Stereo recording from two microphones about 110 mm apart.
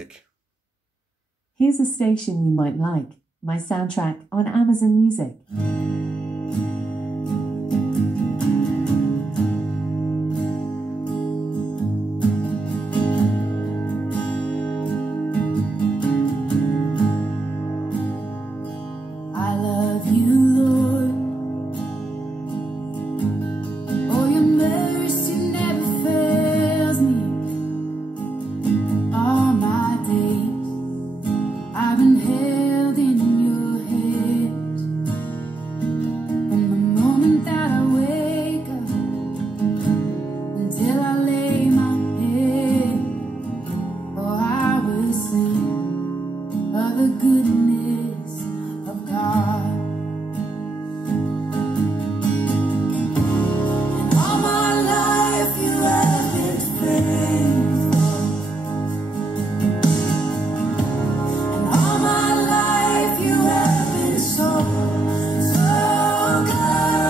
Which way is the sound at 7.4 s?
5° left (ahead or behind).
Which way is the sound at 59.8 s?
5° left (ahead or behind).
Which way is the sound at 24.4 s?
10° left (ahead or behind).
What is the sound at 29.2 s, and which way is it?
Music, 10° left (ahead or behind).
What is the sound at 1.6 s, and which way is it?
A woman's voice, 10° left (ahead or behind).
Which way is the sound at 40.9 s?
15° left (ahead or behind).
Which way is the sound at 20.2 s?
45° left (ahead or behind).